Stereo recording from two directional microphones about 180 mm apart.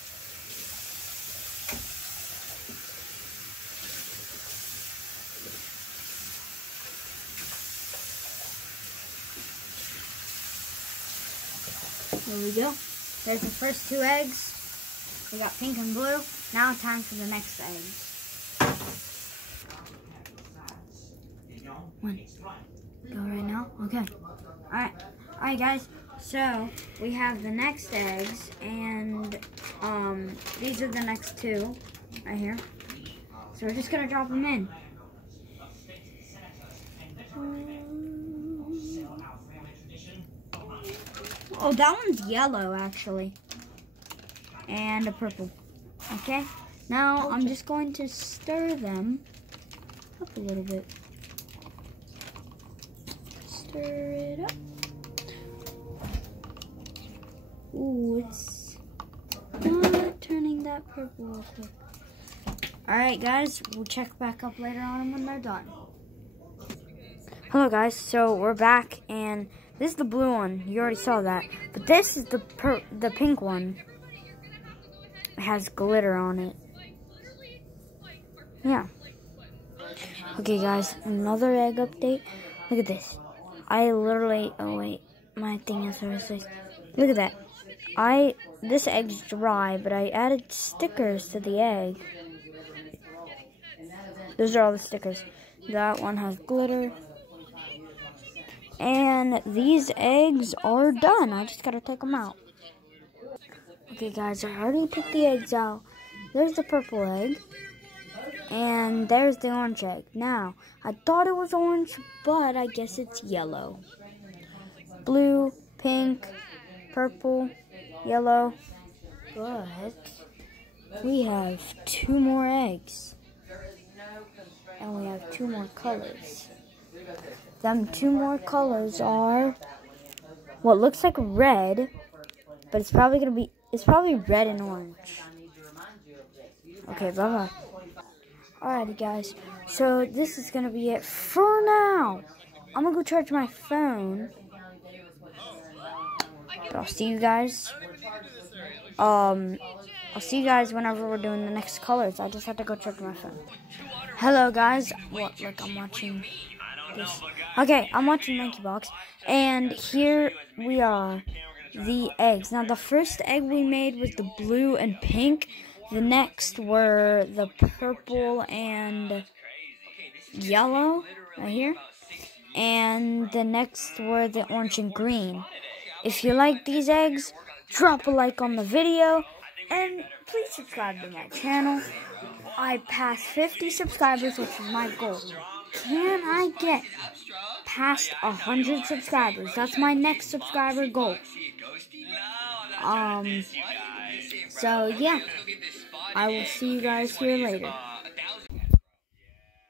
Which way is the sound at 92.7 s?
20° right (ahead or behind).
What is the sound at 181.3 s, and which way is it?
A woman's voice, 10° right (ahead or behind).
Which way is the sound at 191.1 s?
10° right (ahead or behind).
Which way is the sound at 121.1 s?
25° left (ahead or behind).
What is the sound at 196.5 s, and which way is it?
Speech, 10° right (ahead or behind).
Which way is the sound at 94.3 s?
10° left (ahead or behind).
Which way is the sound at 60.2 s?
25° right (ahead or behind).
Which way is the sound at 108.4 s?
20° left (ahead or behind).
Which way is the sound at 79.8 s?
Centre (ahead or behind).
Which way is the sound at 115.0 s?
15° left (ahead or behind).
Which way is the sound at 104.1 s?
Centre (ahead or behind).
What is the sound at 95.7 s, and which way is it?
Speech, 10° right (ahead or behind).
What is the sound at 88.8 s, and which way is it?
A woman's voice, 10° left (ahead or behind).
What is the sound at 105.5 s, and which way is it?
A woman's voice, 20° left (ahead or behind).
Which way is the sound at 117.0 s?
15° left (ahead or behind).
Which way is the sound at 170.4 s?
35° left (ahead or behind).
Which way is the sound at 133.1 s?
25° right (ahead or behind).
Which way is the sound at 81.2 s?
Centre (ahead or behind).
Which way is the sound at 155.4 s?
5° right (ahead or behind).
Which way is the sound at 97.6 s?
25° right (ahead or behind).